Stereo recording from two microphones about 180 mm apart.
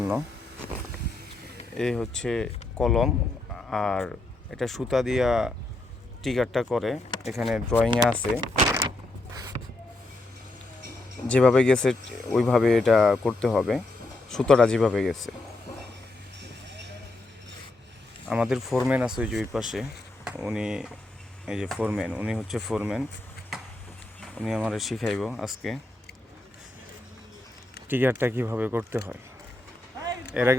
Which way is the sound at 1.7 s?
5° left (ahead or behind).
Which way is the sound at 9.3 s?
20° right (ahead or behind).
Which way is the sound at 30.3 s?
10° right (ahead or behind).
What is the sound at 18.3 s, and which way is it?
Speech, 5° right (ahead or behind).